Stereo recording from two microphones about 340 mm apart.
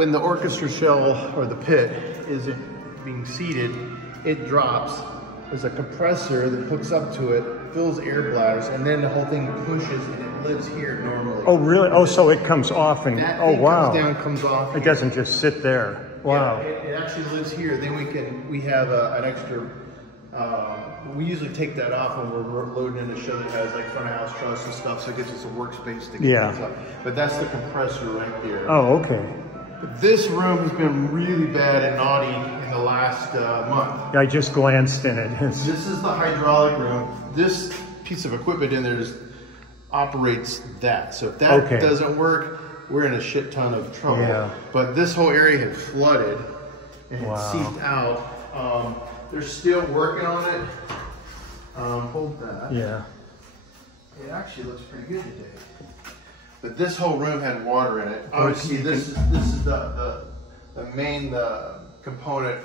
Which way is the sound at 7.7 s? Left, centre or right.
Right.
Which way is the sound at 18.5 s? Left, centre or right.
Right.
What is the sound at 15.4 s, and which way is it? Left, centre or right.
A man's voice, centre.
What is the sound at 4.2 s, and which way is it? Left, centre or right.
A man's voice, right.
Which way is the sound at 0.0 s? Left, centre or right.
Centre.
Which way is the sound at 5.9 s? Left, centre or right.
Right.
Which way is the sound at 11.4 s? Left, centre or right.
Centre.